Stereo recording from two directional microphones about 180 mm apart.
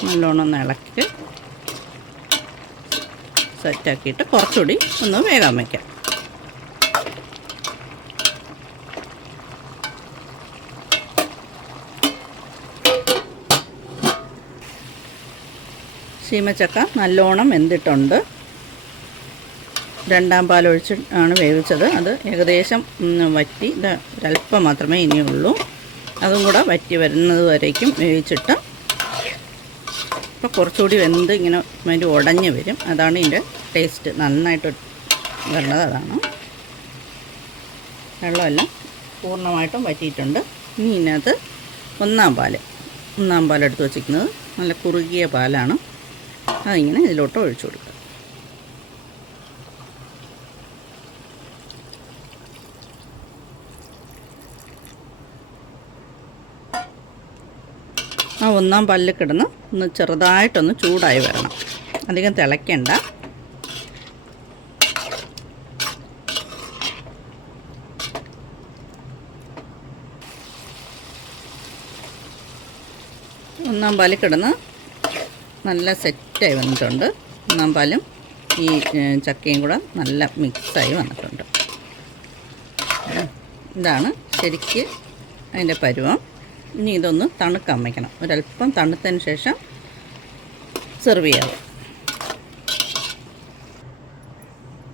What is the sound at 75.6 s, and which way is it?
Speech, 55° right (ahead or behind).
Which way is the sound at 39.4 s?
50° right (ahead or behind).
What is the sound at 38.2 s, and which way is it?
Speech, 60° right (ahead or behind).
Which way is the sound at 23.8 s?
55° right (ahead or behind).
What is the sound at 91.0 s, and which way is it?
Speech, 55° right (ahead or behind).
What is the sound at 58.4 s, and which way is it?
Speech, 50° right (ahead or behind).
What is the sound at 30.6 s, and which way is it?
Speech, 50° right (ahead or behind).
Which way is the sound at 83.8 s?
55° right (ahead or behind).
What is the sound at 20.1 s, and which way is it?
Speech, 55° right (ahead or behind).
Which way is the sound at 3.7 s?
60° right (ahead or behind).